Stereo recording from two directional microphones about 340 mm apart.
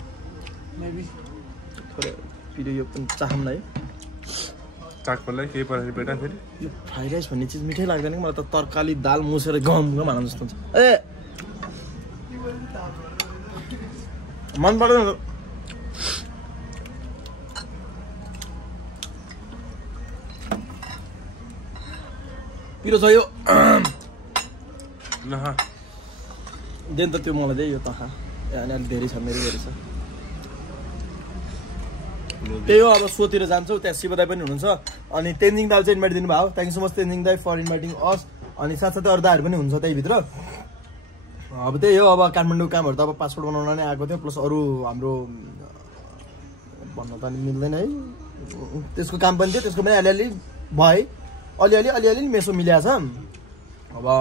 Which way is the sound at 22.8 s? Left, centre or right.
Centre.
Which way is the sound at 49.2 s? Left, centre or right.
Centre.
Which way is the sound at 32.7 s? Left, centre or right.
Centre.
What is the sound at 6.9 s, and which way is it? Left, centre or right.
Speech, centre.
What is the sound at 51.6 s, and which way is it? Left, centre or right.
A man's voice, centre.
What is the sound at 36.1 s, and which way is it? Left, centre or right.
A man's voice, centre.